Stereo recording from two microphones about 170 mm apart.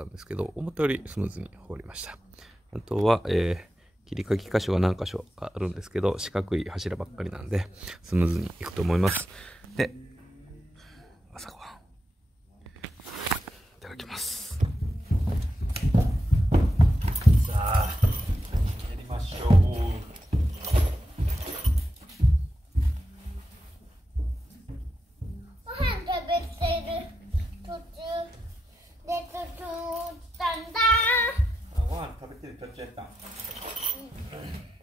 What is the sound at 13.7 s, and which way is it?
Whispering, centre (ahead or behind).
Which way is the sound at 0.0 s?
5° right (ahead or behind).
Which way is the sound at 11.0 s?
Centre (ahead or behind).